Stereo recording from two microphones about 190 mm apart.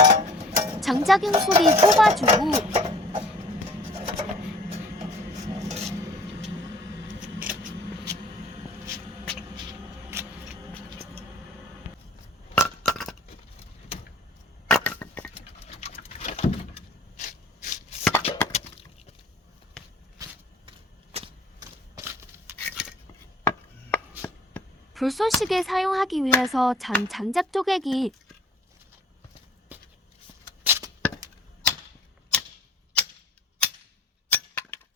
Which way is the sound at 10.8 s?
30° right (ahead or behind).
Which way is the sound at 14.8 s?
10° left (ahead or behind).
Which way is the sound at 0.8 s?
Centre (ahead or behind).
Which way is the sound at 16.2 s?
35° left (ahead or behind).